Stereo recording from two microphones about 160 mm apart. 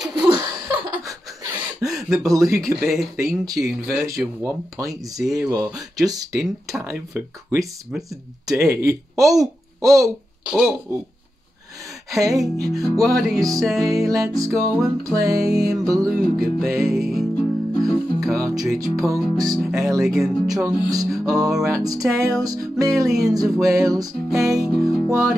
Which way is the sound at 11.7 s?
20° right (ahead or behind).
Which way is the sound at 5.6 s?
5° right (ahead or behind).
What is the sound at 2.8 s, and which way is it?
Speech, 15° right (ahead or behind).